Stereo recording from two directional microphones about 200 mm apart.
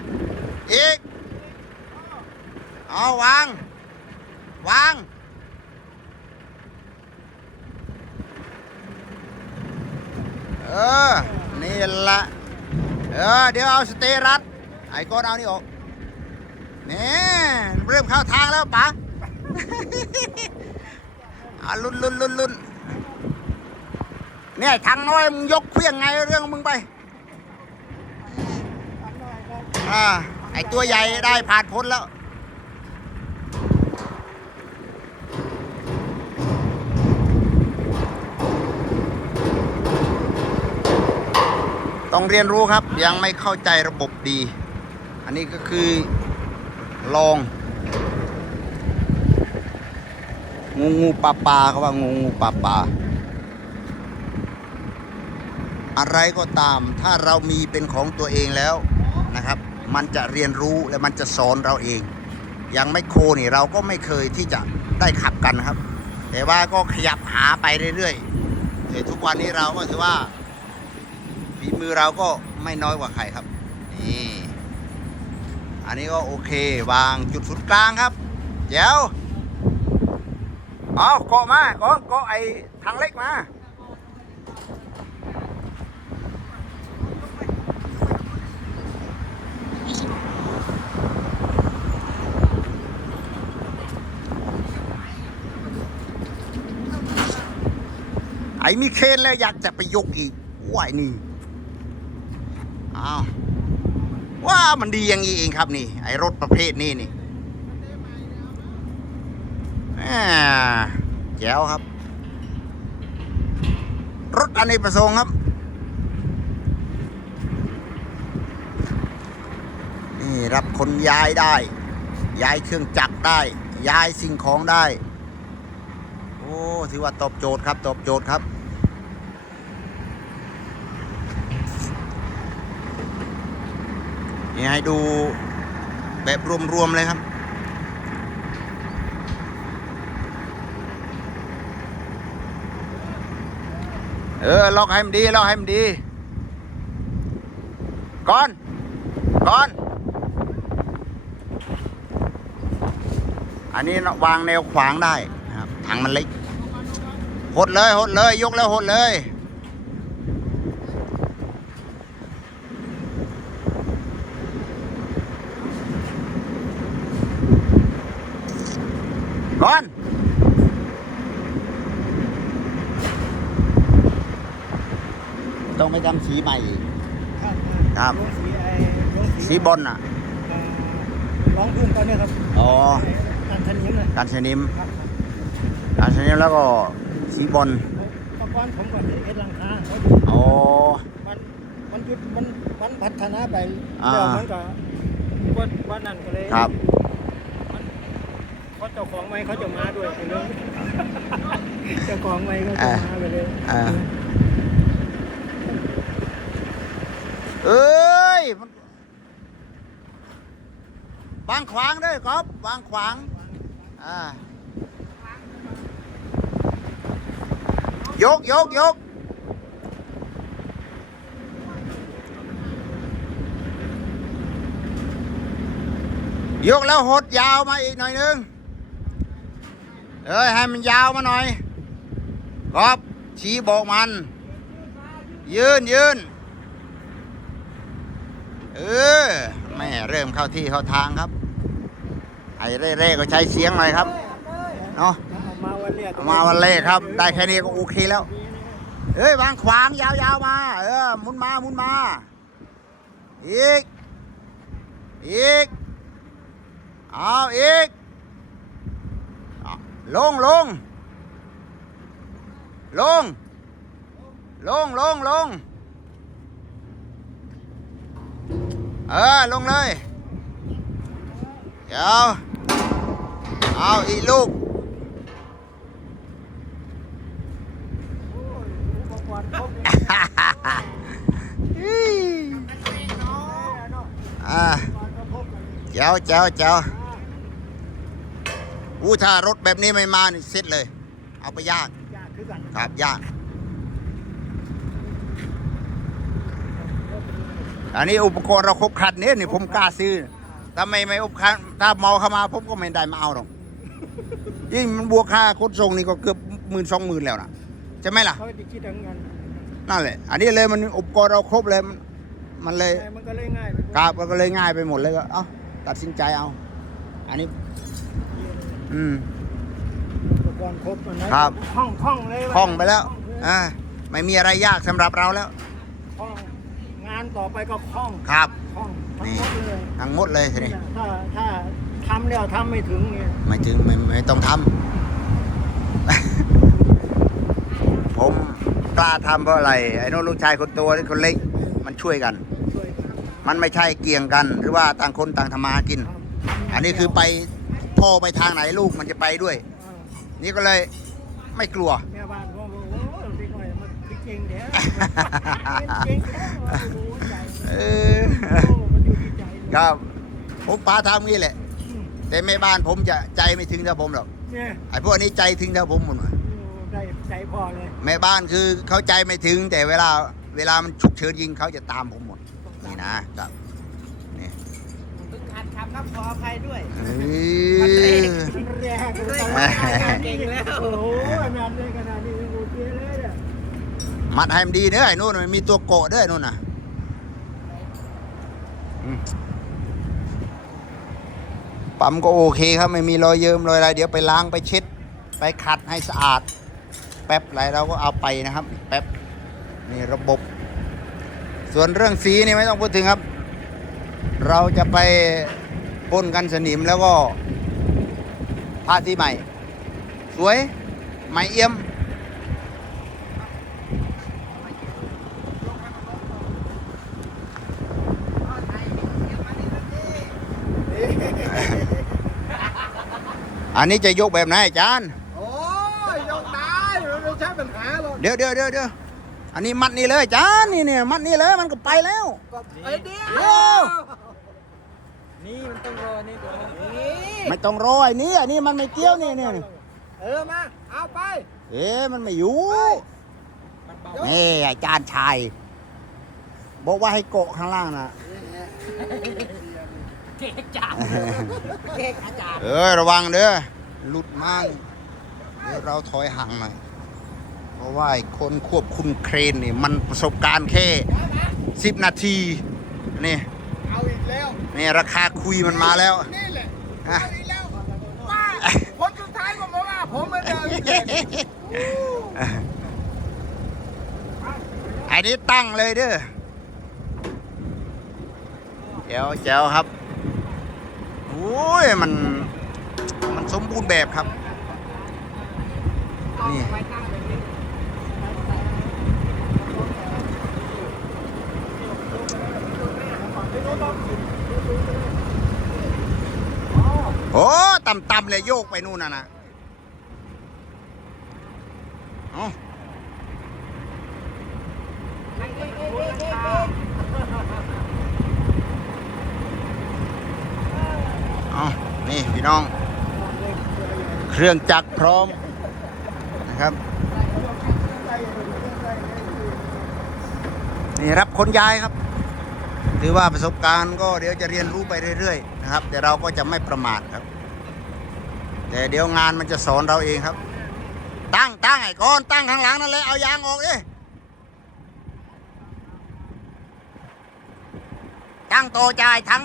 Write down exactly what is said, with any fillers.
อีกเอาวางวางเออนี่แหละเออเดี๋ยวเอาสเตย์รัดไอ้ก้อนเอานี่ออกนี่เริ่มเข้าทางแล้วป๋าอ่ะลุ้นลุ้นลุ้นลุ้นเนี่ยทางน้อยมึงยกเพี้ยงไงเรื่องมึงไปอ่าไอ้ตัวใหญ่ได้ผ่านพ้นแล้วต้องเรียนรู้ครับยังไม่เข้าใจระบบดีอันนี้ก็คือลองงูงูปลาปลาเขาว่างูงูปลาปลาอะไรก็ตามถ้าเรามีเป็นของตัวเองแล้วนะครับมันจะเรียนรู้และมันจะสอนเราเองยังไม่โคนี่เราก็ไม่เคยที่จะได้ขับกันครับแต่ว่าก็ขยับหาไปเรื่อยๆแต่ทุกวันนี้เราก็ถือว่าฝีมือเราก็ไม่น้อยกว่าใครครับนี่อันนี้ก็โอเควางจุดศูนย์กลางครับเดี๋ยวอ๋อเกาะมาเกาะเกาะไอ้ทางเล็กมาไอ้มีเคนแล้วอยากจะไปยกอีกว่ายนี่อ้าวว่ามันดีอย่างนี้เองครับนี่ไอ้รถประเภทนี้นี่แจ๋วครับรถอเนกประสงค์ครับนี่รับคนย้ายได้ย้ายเครื่องจักรได้ย้ายสิ่งของได้โอ้ถือว่าตอบโจทย์ครับตอบโจทย์ครับนี่ให้ดูแบบรวมๆเลยครับเออล็อกให้มันดีล็อกให้มันดีก่อนก่อนอันนี้วางแนวขวางได้นะครับถังมันเล็กหดเลยหดเลยยกแล้วหดเลยก่อนต้องไปทำสีใหม่ครับสีบอลน่ะร้องพื้นตอนนี้ครับอ๋อการชนิมเลยการชนิมการชนิมแล้วก็สีบอลตะกอนผมก่อนเอ็ดลังคาอ๋อมันมันยุดมันมันพัฒนาไปเดี๋ยวมันก็วันวันนั้นก็เลยครับเขาเจ้าของไม้เขาจะมาด้วยไปเลยเจ้าของไม้เขาจะมาไปเลยเอ้ยวางขวางด้วยครับวางขวางอ่ายกยกยกยกแล้วหดยาวมาอีกหน่อยนึงเอ้ยให้มันยาวมาหน่อยครับชี้บอกมันยืนยืนเออแม่เริ่มเข้าที่เข้าทางครับไอ้เร่ๆก็ใช้เสียงหน่อยครับเนาะมาวันแรกครับได้แค่นี้ก็โอเคแล้วเอ้ยวางขวางยาวๆมาเออหมุนมาหมุนมาอีกอีกเอาอีกลงลงลงลงลงลงเออลงเลยเดี๋ยวเอาอีกลูก อ่าเจ้าเจ้าเจ้าอู้ถ้ารถแบบนี้ไม่มานี่เสร็จเลยเอาไปย่างครับย่างอันนี้อุปกรณ์เราครบครันเนี่ยนี่ผมกล้าซื้อถ้าไม่ไม่อุปกรณ์ถ้าเมาเข้ามาผมก็ไม่ได้มาเอาหรอกยิ่งมันบวกค่าขนส่งนี่ก็เกือบหมื่นสองหมื่นแล้วนะใช่ไหมล่ะนั่นแหละอันนี้เลยมันอุปกรณ์เราครบเลยมันมันเลยมันก็เลยง่ายครับมันก็เลยง่ายไปหมดเลยก็เอ้าตัดสินใจเอาอันนี้อืมอุปกรณ์ครบครับคล่องคล่องเลยคล่องไปแล้วอ่าไม่มีอะไรยากสำหรับเราแล้วงานต่อไปก็คล่องครับคล่องทั้งหมดเลยทั้งหมดเลยทีนี้ถ้าถ้าทำแล้วทำไม่ถึงเนี่ยไม่ถึงไม่ไม่ต้องทำ ผมกล้าทำเพราะอะไรไอ้น้องลูกชายคนโตนี่คนเล็กมันช่วยกันมันไม่ใช่เกี่ยงกันหรือว่าต่างคนต่างทำมากินอันนี้คือไปพ่อไปทางไหนลูกมันจะไปด้วยนี่ก็เลยไม่กลัวแม่บ้านก็บอกโอ้เด็กหน่อยมันเก่งแท้เก่งแท้เออมันอยู่ที่ใจครับผมพาทำงี้แหละแต่แม่บ้านผมจะใจไม่ถึงเท่าผมหรอกไอ้พวกนี้ใจถึงเท่าผมหมดได้ใจพอเลยแม่บ้านคือเขาใจไม่ถึงแต่เวลาเวลามันฉุกเฉินยิงเขาจะตามผมหมดนี่นะครับนี่เพิ่งขาดคำครับขออภัยด้วยมันแรงแรงเก่งแล้วโอ้โหขนาดนี้ขนาดนี้โอเคเลยเนี่ยมัดให้มันดีเด้อไอ้นู่นมันมีตัวโกะเด้อนู่นน่ะปั๊มก็โอเคครับไม่มีรอยเยิ้มรอยอะไรเดี๋ยวไปล้างไปเช็ดไปขัดให้สะอาดแป๊บอะไรเราก็เอาไปนะครับแป๊บนี่ระบบส่วนเรื่องสีนี่ไม่ต้องพูดถึงครับเราจะไปพ่นกันสนิมแล้วก็ทาสีใหม่สวยใหม่เอี่ยมอันนี้จะยกแบบไหนอาจารย์โอ้ยยกได้ไม่ใช่ปัญหาหรอกเดี๋ยวเดี๋ยวเดี๋ยวเดี๋ยวอันนี้มัดนี่เลยอาจารย์นี่เนี่ยมัดนี่เลยมันก็ไปแล้วไอเดียวนี่มันต้องรอนี่ก่อนไม่ต้องรอไอ้นี่อันนี้มันไม่เกี่ยวนี่เนี่ยเออมาเอาไปเอ๊ะมันไม่อยู่นี่อาจารย์ชายบอกว่าให้เกาะข้างล่างนะเก๊กจ่าเก๊กอาจารย์เออระวังเด้อหลุดมากเดี๋ยวเราถอยห่างหน่อยเพราะว่าคนควบคุมเครนนี่มันประสบการณ์แค่สิบนาทีนี่เอาอีกแล้วนี่ราคาคุยมันมาแล้วนี่แหละเอาอีกแล้วป้าคนสุดท้ายก็บอกว่าผมไม่เดินไอ้นี่ตั้งเลยเด้อเจ้าเจ้าครับโอ้ยมันมันสมบูรณ์แบบครับนี่โอ้ต่ำๆเลยโยกไปนู่นน่ะนะอ๋ออ๋อนี่พี่น้องเครื่องจักรพร้อมนะครับนี่รับคนย้ายครับถือว่าประสบการณ์ก็เดี๋ยวจะเรียนรู้ไปเรื่อยๆนะครับแต่เราก็จะไม่ประมาทครับแต่เดี๋ยวงานมันจะสอนเราเองครับตั้งตั้งไอ้ก้อนตั้งข้างหลังนั่นเลยเอายางออกดิตั้งโตจ่ายทั้ง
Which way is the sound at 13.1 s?
10° left (ahead or behind).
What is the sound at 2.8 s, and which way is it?
Speech, 15° left (ahead or behind).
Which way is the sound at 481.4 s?
5° left (ahead or behind).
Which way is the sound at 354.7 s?
15° left (ahead or behind).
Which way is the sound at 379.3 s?
5° left (ahead or behind).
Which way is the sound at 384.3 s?
15° left (ahead or behind).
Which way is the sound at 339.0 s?
15° left (ahead or behind).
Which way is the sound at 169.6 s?
10° right (ahead or behind).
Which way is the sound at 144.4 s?
10° right (ahead or behind).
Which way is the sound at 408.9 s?
10° left (ahead or behind).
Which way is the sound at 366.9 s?
Centre (ahead or behind).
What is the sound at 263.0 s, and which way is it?
A man's voice, 10° right (ahead or behind).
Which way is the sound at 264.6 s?
5° right (ahead or behind).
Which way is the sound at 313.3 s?
5° left (ahead or behind).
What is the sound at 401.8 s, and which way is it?
Speech, 10° left (ahead or behind).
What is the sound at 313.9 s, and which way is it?
Speech, 10° right (ahead or behind).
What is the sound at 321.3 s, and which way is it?
Speech, 10° left (ahead or behind).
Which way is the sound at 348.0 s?
20° left (ahead or behind).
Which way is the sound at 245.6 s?
5° right (ahead or behind).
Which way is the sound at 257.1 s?
10° right (ahead or behind).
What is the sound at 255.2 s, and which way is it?
Speech, 10° right (ahead or behind).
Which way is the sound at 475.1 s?
5° left (ahead or behind).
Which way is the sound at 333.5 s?
25° left (ahead or behind).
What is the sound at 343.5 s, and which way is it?
Speech, 10° left (ahead or behind).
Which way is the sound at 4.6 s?
15° left (ahead or behind).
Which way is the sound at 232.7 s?
5° left (ahead or behind).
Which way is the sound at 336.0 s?
15° left (ahead or behind).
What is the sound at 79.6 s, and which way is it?
Vehicle, 35° right (ahead or behind).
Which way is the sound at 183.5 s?
45° right (ahead or behind).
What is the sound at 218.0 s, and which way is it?
Speech, 15° left (ahead or behind).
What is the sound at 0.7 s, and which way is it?
Vehicle, 15° left (ahead or behind).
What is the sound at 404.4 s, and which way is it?
Speech, 5° left (ahead or behind).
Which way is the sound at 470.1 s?
10° left (ahead or behind).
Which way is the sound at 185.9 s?
10° right (ahead or behind).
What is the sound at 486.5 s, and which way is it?
Speech, 10° left (ahead or behind).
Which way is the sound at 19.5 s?
10° left (ahead or behind).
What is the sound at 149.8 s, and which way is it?
Wind noise, 35° right (ahead or behind).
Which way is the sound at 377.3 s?
15° left (ahead or behind).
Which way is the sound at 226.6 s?
10° left (ahead or behind).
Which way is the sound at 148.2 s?
10° right (ahead or behind).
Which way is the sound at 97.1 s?
20° right (ahead or behind).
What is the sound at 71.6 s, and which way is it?
Speech, centre (ahead or behind).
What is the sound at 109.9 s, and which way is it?
A man's voice, 5° left (ahead or behind).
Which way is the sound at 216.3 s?
45° right (ahead or behind).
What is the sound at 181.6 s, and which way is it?
Speech, 50° right (ahead or behind).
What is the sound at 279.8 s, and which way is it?
Quack, 15° left (ahead or behind).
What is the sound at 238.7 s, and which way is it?
Speech, 5° right (ahead or behind).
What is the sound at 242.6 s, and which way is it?
Speech, 15° right (ahead or behind).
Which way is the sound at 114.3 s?
10° left (ahead or behind).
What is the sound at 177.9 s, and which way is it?
Speech, 10° right (ahead or behind).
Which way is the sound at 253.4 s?
15° right (ahead or behind).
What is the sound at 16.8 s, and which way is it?
Speech, 15° left (ahead or behind).